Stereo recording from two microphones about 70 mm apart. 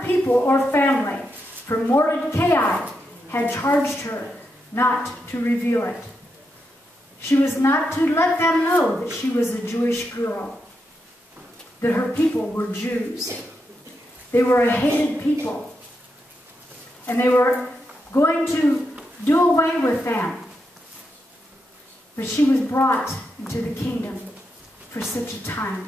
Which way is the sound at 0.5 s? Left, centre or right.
Left.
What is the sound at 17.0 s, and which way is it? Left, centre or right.
Speech, left.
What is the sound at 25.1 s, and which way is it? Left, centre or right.
Speech, left.